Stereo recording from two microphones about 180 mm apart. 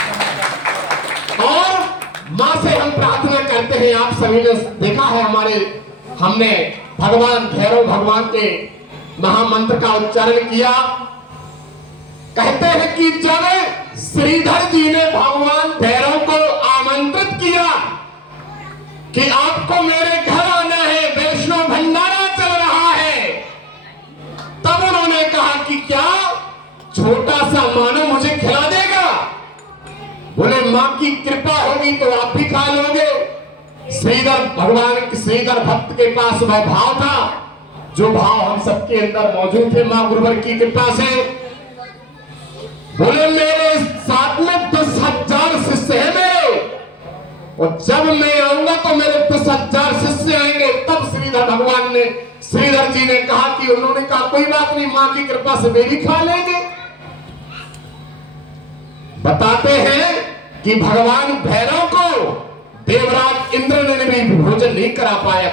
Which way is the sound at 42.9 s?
30° left (ahead or behind).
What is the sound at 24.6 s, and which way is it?
Music, 30° left (ahead or behind).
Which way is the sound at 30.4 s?
30° left (ahead or behind).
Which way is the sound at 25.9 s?
30° left (ahead or behind).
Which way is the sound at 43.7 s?
30° left (ahead or behind).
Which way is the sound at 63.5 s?
30° left (ahead or behind).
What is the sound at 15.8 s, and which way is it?
Speech, 30° left (ahead or behind).